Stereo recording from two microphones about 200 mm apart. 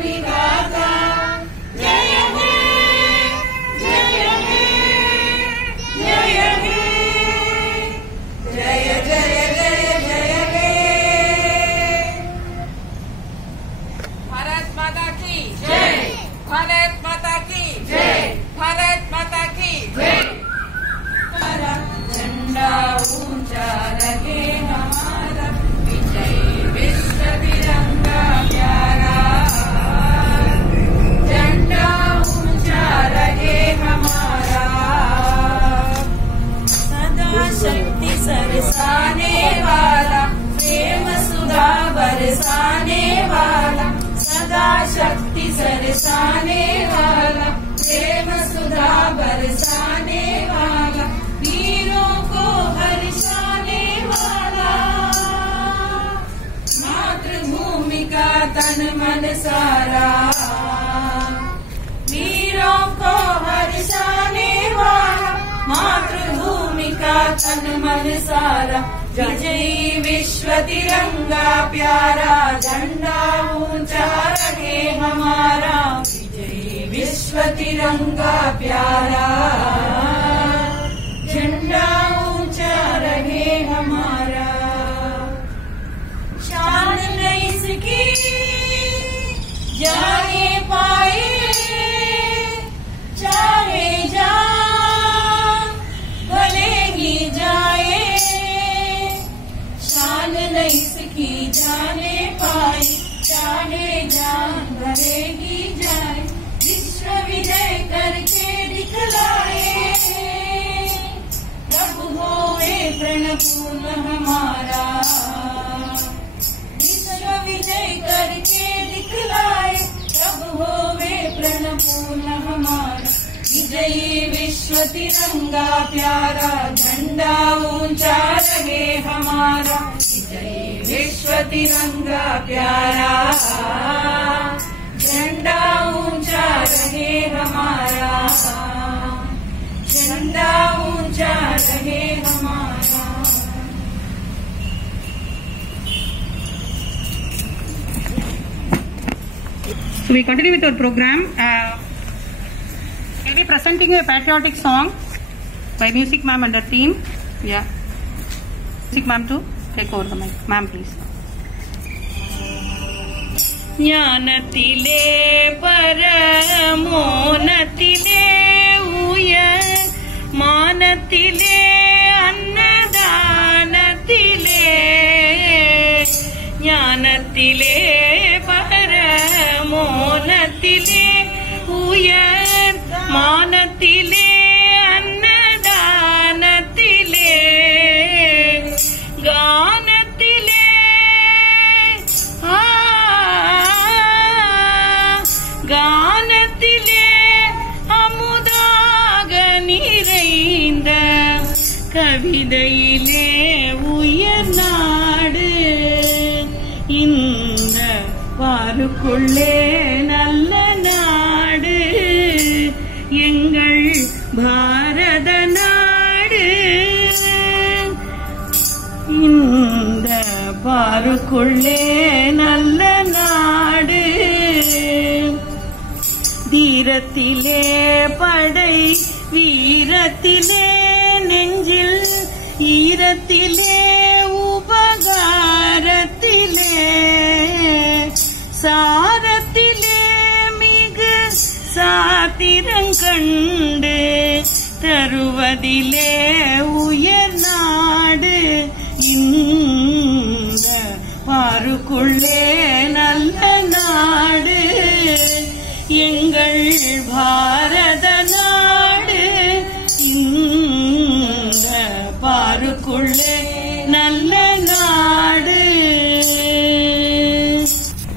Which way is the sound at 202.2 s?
55° left (ahead or behind).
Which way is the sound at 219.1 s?
15° left (ahead or behind).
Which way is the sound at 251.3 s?
15° left (ahead or behind).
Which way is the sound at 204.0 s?
20° left (ahead or behind).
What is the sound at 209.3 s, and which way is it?
Music, 10° right (ahead or behind).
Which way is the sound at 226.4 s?
20° left (ahead or behind).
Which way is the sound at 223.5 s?
20° left (ahead or behind).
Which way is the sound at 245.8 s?
5° left (ahead or behind).